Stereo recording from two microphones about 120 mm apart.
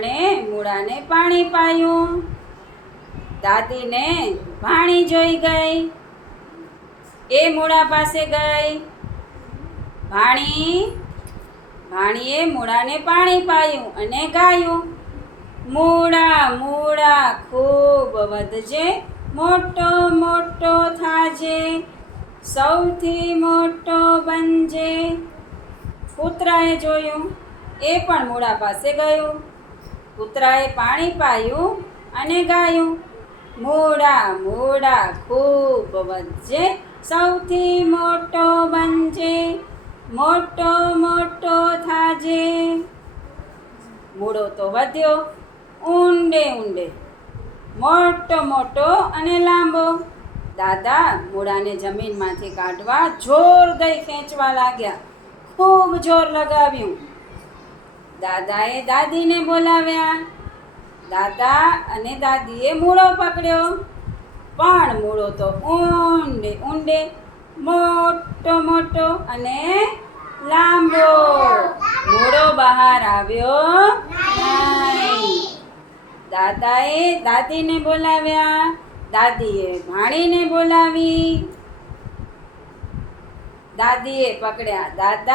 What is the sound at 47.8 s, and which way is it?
A woman's voice, 45° left (ahead or behind).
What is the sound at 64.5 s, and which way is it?
Speech, 50° left (ahead or behind).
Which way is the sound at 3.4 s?
50° left (ahead or behind).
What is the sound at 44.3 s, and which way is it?
A woman's voice, 45° left (ahead or behind).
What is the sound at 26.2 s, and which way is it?
Female singing, 50° left (ahead or behind).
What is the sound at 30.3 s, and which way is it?
Female singing, 45° left (ahead or behind).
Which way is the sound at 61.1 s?
45° left (ahead or behind).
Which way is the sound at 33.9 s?
45° left (ahead or behind).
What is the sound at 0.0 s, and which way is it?
A woman's voice, 45° left (ahead or behind).